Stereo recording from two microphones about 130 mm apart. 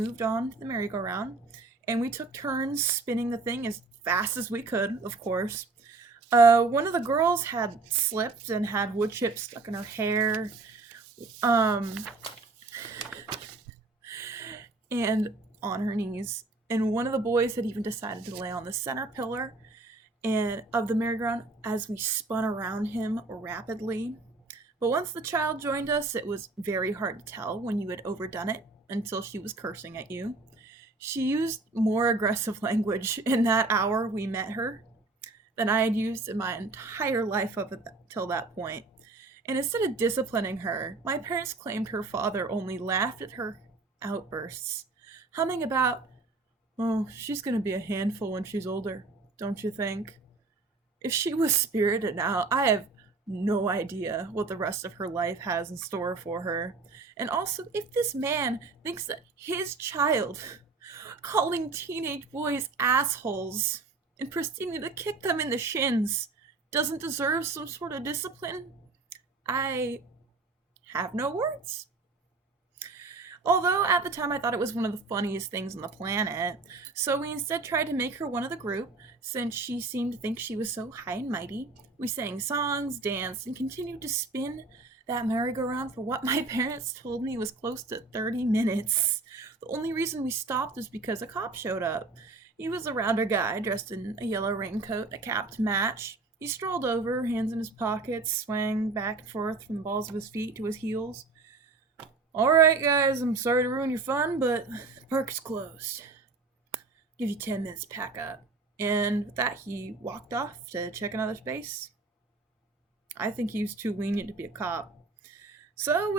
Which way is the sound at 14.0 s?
20° right (ahead or behind).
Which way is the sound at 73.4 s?
20° right (ahead or behind).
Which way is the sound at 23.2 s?
15° right (ahead or behind).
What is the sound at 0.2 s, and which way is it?
Speech, 20° right (ahead or behind).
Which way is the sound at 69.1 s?
20° right (ahead or behind).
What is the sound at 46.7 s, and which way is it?
A woman's voice, 20° right (ahead or behind).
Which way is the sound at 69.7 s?
20° right (ahead or behind).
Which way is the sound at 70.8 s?
20° right (ahead or behind).